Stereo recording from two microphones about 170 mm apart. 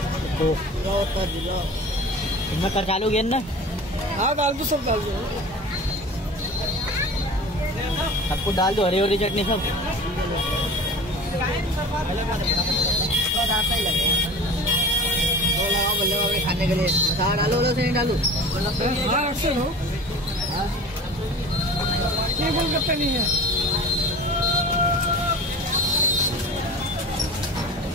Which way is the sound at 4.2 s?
45° right (ahead or behind).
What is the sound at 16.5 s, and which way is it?
Speech, 65° right (ahead or behind).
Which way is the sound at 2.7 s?
35° left (ahead or behind).